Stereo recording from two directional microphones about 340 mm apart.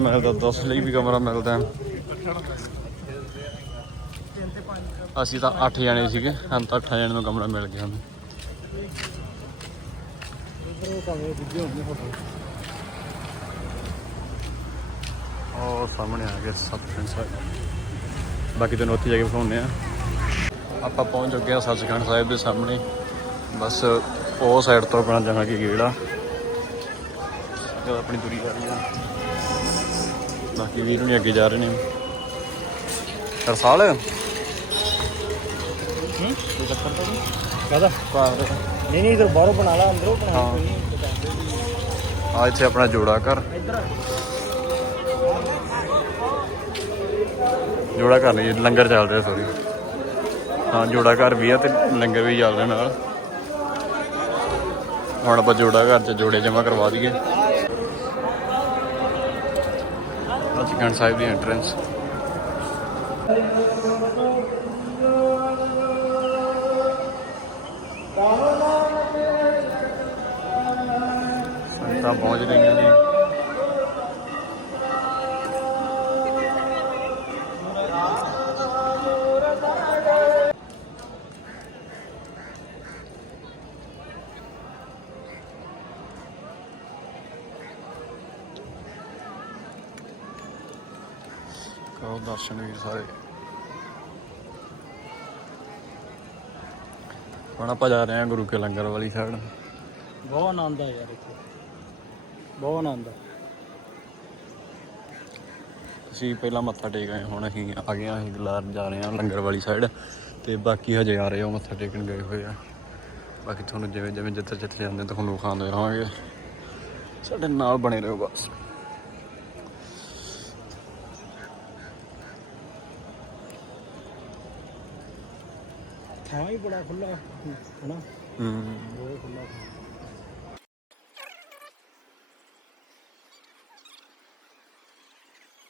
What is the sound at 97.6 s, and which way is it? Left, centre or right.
Speech, centre.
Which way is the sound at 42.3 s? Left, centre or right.
Centre.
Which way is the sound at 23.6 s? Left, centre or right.
Centre.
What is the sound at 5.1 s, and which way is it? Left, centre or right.
A man's voice, centre.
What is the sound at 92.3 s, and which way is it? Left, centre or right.
Speech, centre.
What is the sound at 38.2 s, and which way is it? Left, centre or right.
Speech, centre.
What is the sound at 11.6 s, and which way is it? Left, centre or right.
Speech, centre.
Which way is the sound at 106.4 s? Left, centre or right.
Centre.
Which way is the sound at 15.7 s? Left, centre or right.
Centre.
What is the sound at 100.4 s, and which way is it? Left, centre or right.
A man's voice, centre.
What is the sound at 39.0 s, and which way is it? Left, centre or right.
Speech, right.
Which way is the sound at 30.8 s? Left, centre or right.
Centre.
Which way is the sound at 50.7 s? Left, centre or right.
Centre.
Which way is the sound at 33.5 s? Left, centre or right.
Centre.